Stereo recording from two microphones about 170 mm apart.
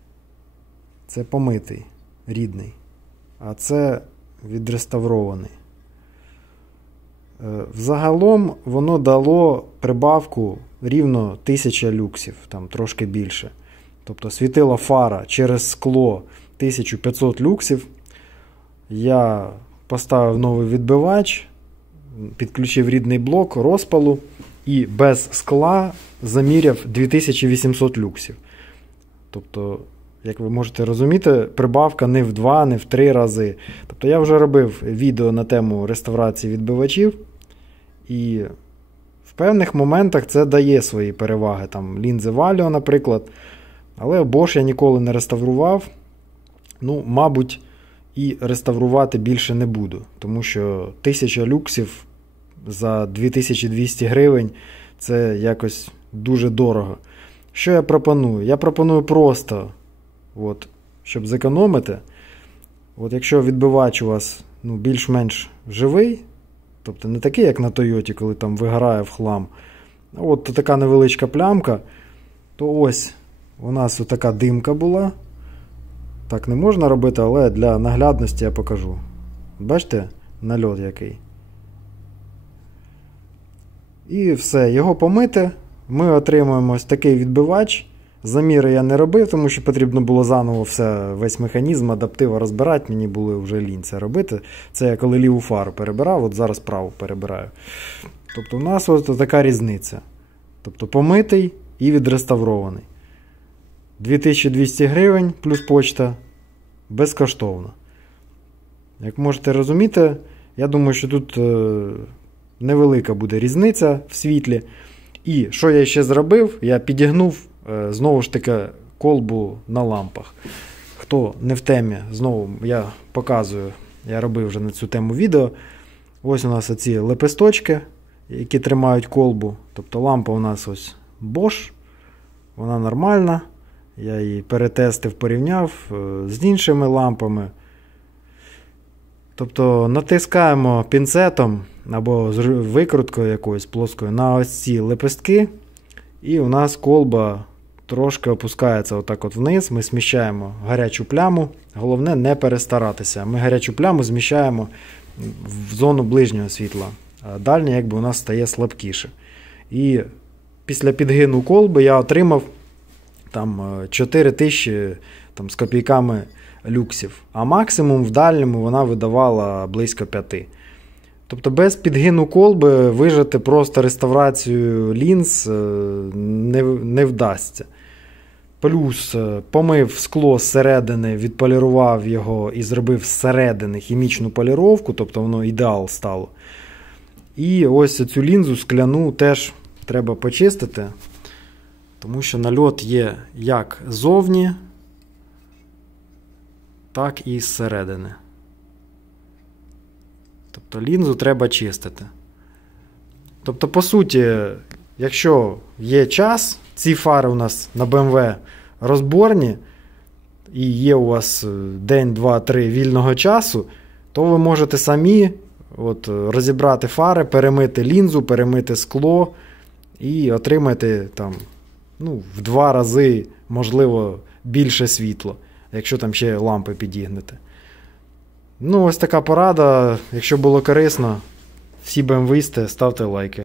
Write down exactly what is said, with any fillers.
Це помитий, рідний. А це відреставрований. Взагалом воно дало прибавку рівно тисяча люксів, там трошки більше. Тобто світила фара через скло тисяча п'ятсот люксів. Я поставив новий відбивач, підключив рідний блок розпалу і без скла заміряв дві тисячі вісімсот люксів. Тобто, як ви можете розуміти, прибавка не в два, не в три рази. Тобто я вже робив відео на тему реставрації відбивачів, і в певних моментах це дає свої переваги. Там лінзи Valio, наприклад. Але Bosch я ніколи не реставрував. Ну, мабуть, і реставрувати більше не буду. Тому що тисяча люксів за дві тисячі двісті гривень – це якось дуже дорого. Що я пропоную? Я пропоную просто, от, щоб зекономити, от якщо відбивач у вас ну, більш-менш живий, тобто не такий, як на Тойоті, коли там вигорає в хлам, а от така невеличка плямка, то ось у нас така димка була. Так не можна робити, але для наглядності я покажу. Бачите, нальот який. І все, його помити. Ми отримуємо ось такий відбивач. Заміри я не робив, тому що потрібно було заново все, весь механізм, адаптиво розбирати. Мені було вже лінь це робити. Це я коли ліву фару перебирав, от зараз праву перебираю. Тобто у нас ось така різниця. Тобто помитий і відреставрований. дві тисячі двісті гривень плюс почта безкоштовно. Як можете розуміти, я думаю, що тут е, невелика буде різниця в світлі. І що я ще зробив? Я підігнув е, знову ж таки колбу на лампах. Хто не в темі, знову я показую, я робив вже на цю тему відео. Ось у нас оці лепесточки, які тримають колбу. Тобто лампа у нас ось Bosch, вона нормальна. Я її перетестив, порівняв з іншими лампами. Тобто натискаємо пінцетом або викруткою якоюсь плоскою на ось ці лепестки. І у нас колба трошки опускається отак от вниз. Ми зміщаємо гарячу пляму. Головне не перестаратися. Ми гарячу пляму зміщаємо в зону ближнього світла. А дальнє якби у нас стає слабкіше. І після підгину колби я отримав там чотири тисячі там, з копійками люксів. А максимум в дальньому вона видавала близько п'яти. Тобто без підгину колби вижити просто реставрацію лінз не, не вдасться. Плюс помив скло зсередини, відполірував його і зробив зсередини хімічну поліровку, тобто воно ідеал стало. І ось цю лінзу скляну теж треба почистити. Тому що нальот є як ззовні, так і зсередини. Тобто лінзу треба чистити. Тобто, по суті, якщо є час, ці фари у нас на бе ем ве розборні, і є у вас день, два, три вільного часу, то ви можете самі от, розібрати фари, перемити лінзу, перемити скло і отримати там ну, в два рази, можливо, більше світло, якщо там ще лампи підігнете. Ну, ось така порада. Якщо було корисно, всі бе ем вісти, ставте лайки.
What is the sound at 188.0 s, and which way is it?
Speech, 5° right (ahead or behind).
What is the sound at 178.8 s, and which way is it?
Speech, 5° right (ahead or behind).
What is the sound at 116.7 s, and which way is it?
Speech, centre (ahead or behind).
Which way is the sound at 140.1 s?
15° right (ahead or behind).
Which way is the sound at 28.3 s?
10° right (ahead or behind).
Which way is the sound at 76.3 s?
20° right (ahead or behind).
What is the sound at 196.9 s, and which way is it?
Speech, 10° right (ahead or behind).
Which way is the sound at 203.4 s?
10° right (ahead or behind).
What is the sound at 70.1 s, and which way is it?
Speech, 15° right (ahead or behind).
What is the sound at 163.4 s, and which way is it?
Speech, centre (ahead or behind).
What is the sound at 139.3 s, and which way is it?
Speech, 10° right (ahead or behind).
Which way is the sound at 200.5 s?
15° right (ahead or behind).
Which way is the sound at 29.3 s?
10° right (ahead or behind).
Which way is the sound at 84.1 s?
20° right (ahead or behind).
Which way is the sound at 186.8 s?
10° right (ahead or behind).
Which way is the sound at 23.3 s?
10° right (ahead or behind).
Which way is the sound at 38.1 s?
10° right (ahead or behind).